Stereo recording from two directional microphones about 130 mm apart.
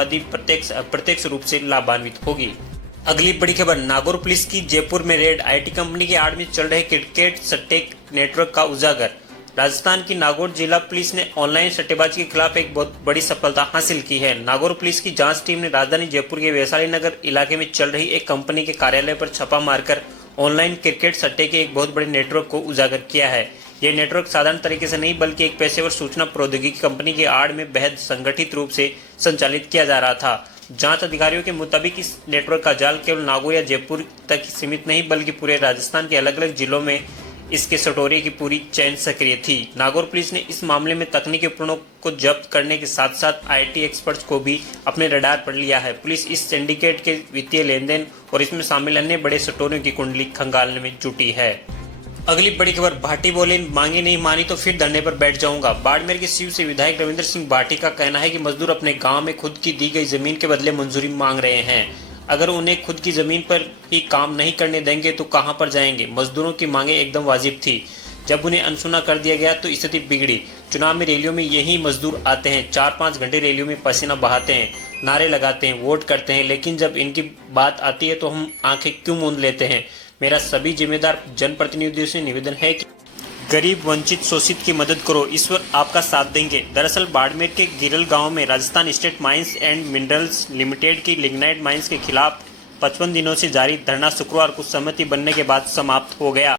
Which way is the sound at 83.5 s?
15° left (ahead or behind).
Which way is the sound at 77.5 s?
30° left (ahead or behind).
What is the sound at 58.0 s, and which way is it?
A man's voice, 30° left (ahead or behind).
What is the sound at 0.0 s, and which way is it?
Speech, 25° left (ahead or behind).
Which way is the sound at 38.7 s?
20° left (ahead or behind).